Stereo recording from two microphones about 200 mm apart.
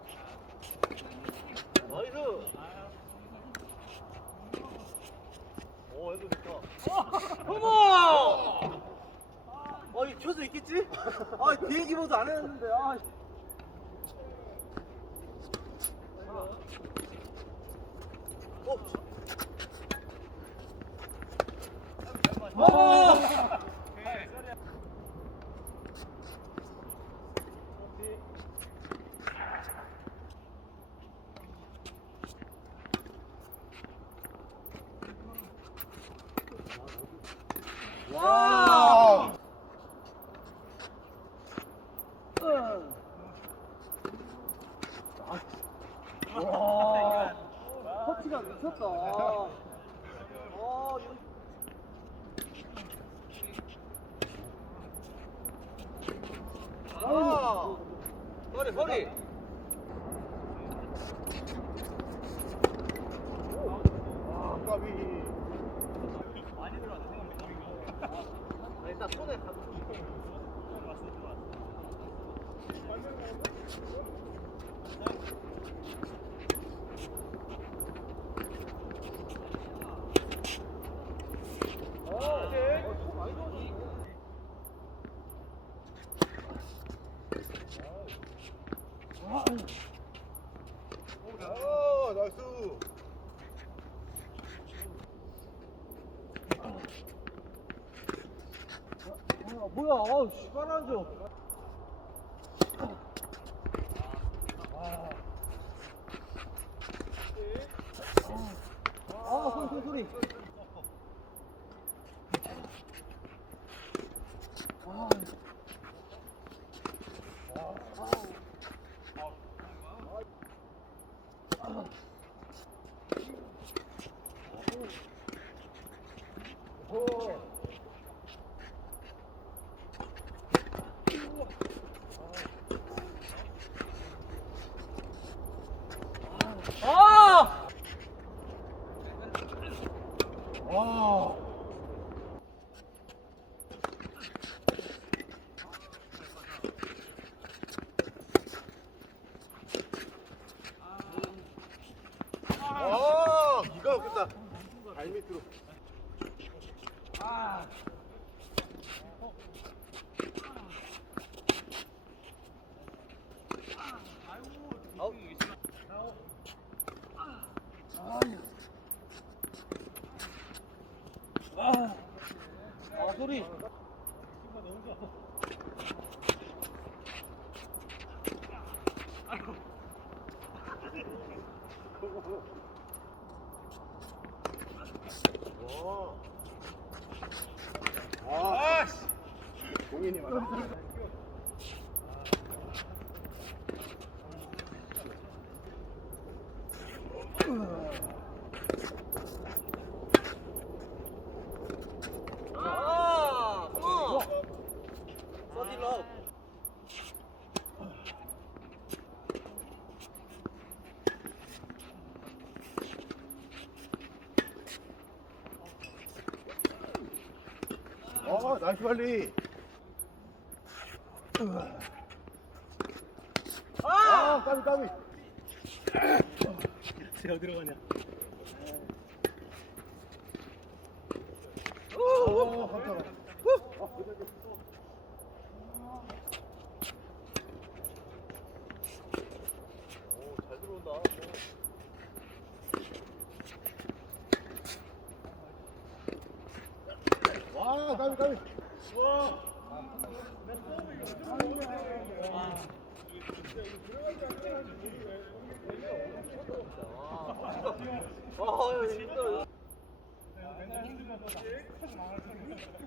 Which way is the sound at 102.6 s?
20° right (ahead or behind).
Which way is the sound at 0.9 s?
30° right (ahead or behind).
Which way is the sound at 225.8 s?
55° left (ahead or behind).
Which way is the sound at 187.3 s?
20° left (ahead or behind).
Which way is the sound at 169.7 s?
5° right (ahead or behind).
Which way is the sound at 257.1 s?
Centre (ahead or behind).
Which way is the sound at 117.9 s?
20° left (ahead or behind).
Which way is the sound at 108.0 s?
10° right (ahead or behind).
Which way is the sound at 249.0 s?
50° left (ahead or behind).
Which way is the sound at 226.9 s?
55° left (ahead or behind).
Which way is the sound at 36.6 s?
Centre (ahead or behind).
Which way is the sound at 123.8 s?
60° left (ahead or behind).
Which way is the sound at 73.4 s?
20° right (ahead or behind).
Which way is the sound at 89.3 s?
30° right (ahead or behind).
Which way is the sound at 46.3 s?
5° right (ahead or behind).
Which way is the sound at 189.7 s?
20° left (ahead or behind).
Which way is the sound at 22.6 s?
30° right (ahead or behind).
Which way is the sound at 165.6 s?
45° left (ahead or behind).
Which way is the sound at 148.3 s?
15° left (ahead or behind).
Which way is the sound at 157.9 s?
10° right (ahead or behind).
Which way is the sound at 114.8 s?
20° left (ahead or behind).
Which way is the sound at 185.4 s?
30° left (ahead or behind).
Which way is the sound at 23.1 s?
50° right (ahead or behind).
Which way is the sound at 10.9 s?
20° right (ahead or behind).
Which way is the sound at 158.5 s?
25° right (ahead or behind).